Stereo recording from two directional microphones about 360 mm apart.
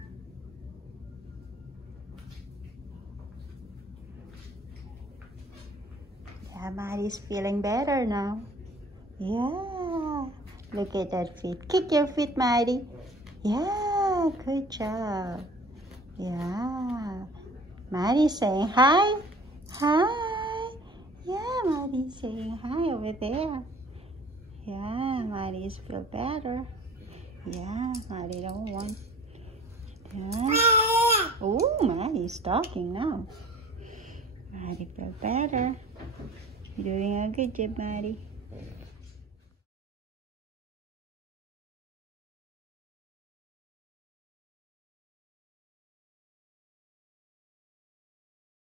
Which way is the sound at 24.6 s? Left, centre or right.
Centre.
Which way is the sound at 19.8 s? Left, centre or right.
Centre.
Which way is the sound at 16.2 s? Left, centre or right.
Centre.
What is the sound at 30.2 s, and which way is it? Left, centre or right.
A woman's voice, centre.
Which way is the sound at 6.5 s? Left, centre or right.
Centre.